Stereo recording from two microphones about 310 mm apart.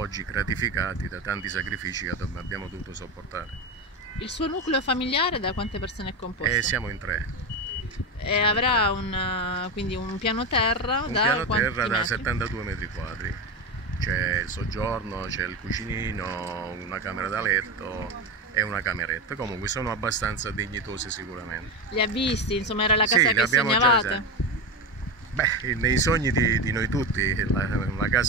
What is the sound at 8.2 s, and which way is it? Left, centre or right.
Speech, centre.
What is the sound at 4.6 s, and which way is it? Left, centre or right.
Speech, centre.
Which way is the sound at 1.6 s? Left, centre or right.
Right.